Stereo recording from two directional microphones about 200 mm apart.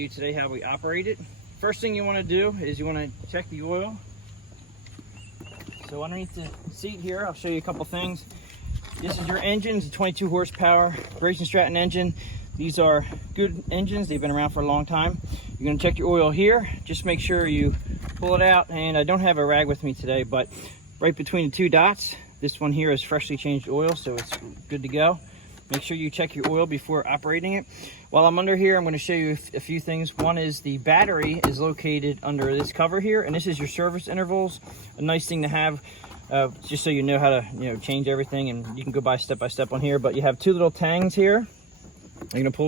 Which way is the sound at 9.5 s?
45° right (ahead or behind).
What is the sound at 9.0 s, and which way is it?
Speech, 30° right (ahead or behind).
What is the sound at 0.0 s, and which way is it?
Speech, 50° right (ahead or behind).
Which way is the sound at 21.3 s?
35° right (ahead or behind).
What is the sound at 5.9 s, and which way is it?
Speech, 25° right (ahead or behind).